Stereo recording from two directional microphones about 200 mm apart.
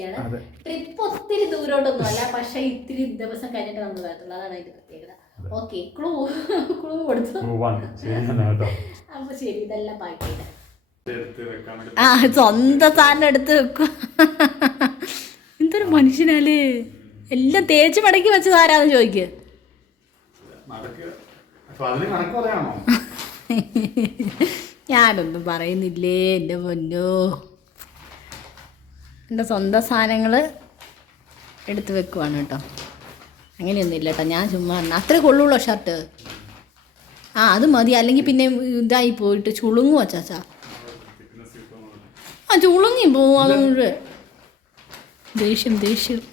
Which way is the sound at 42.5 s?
15° left (ahead or behind).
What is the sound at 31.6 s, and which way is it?
Speech, 15° left (ahead or behind).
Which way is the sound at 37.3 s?
20° left (ahead or behind).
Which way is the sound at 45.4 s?
15° left (ahead or behind).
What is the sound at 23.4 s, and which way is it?
Speech, 15° left (ahead or behind).